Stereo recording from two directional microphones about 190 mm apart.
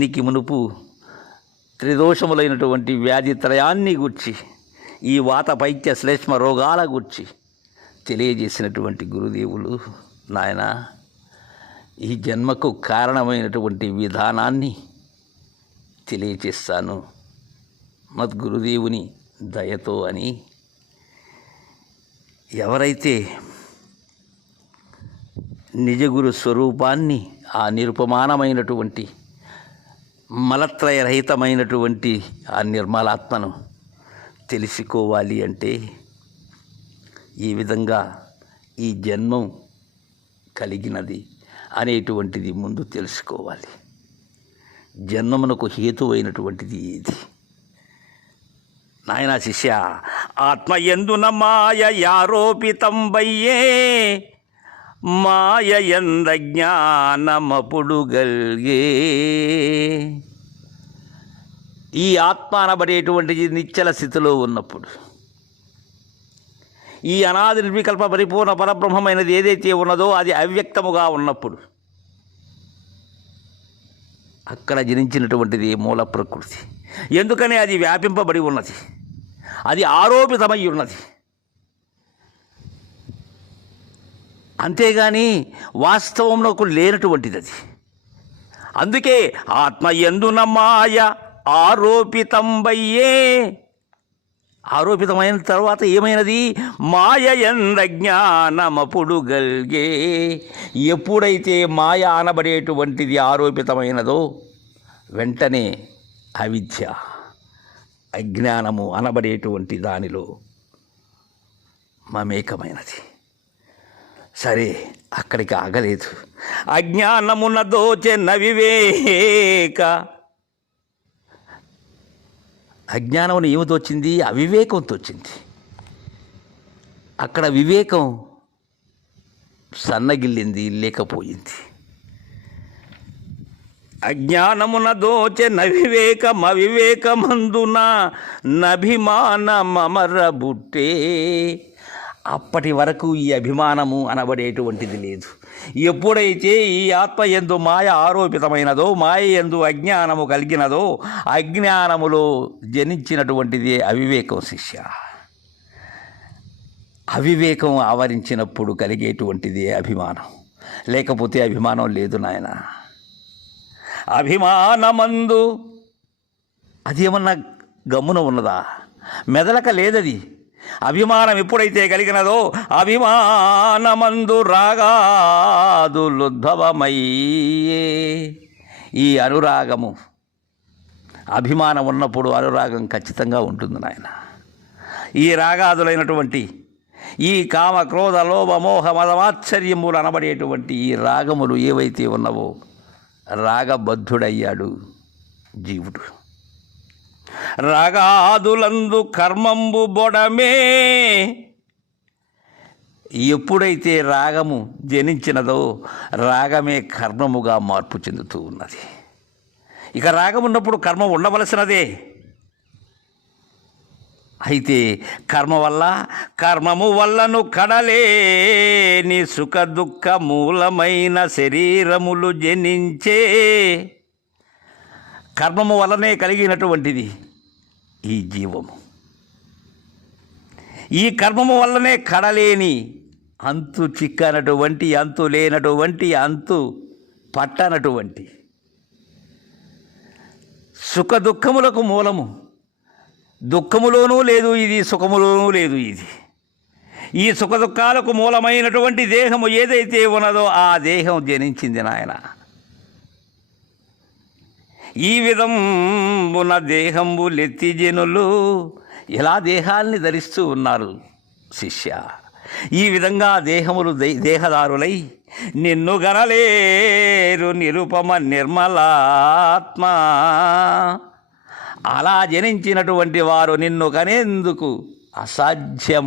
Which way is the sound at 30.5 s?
40° left (ahead or behind).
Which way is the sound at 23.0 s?
50° left (ahead or behind).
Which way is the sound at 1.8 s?
35° left (ahead or behind).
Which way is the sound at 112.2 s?
30° left (ahead or behind).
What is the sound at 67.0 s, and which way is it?
A man's voice, 40° left (ahead or behind).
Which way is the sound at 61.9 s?
30° left (ahead or behind).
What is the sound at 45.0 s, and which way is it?
A man's voice, 40° left (ahead or behind).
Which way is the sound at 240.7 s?
45° left (ahead or behind).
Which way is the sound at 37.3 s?
45° left (ahead or behind).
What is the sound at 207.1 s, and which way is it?
Speech, 35° left (ahead or behind).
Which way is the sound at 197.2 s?
45° left (ahead or behind).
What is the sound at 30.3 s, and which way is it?
A man's voice, 15° left (ahead or behind).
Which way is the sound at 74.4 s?
50° left (ahead or behind).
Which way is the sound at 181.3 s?
40° left (ahead or behind).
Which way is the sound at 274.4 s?
30° left (ahead or behind).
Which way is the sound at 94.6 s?
45° left (ahead or behind).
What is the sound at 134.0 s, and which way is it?
A man's voice, 45° left (ahead or behind).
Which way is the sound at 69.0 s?
40° left (ahead or behind).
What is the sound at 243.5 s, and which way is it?
A man's voice, 45° left (ahead or behind).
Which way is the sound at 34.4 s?
45° left (ahead or behind).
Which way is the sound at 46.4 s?
15° left (ahead or behind).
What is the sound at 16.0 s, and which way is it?
Speech, 25° left (ahead or behind).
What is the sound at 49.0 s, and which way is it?
A man's voice, 40° left (ahead or behind).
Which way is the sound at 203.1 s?
30° left (ahead or behind).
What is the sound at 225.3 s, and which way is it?
Speech, 35° left (ahead or behind).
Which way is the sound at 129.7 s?
30° left (ahead or behind).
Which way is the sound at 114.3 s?
40° left (ahead or behind).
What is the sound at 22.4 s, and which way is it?
Speech, 50° left (ahead or behind).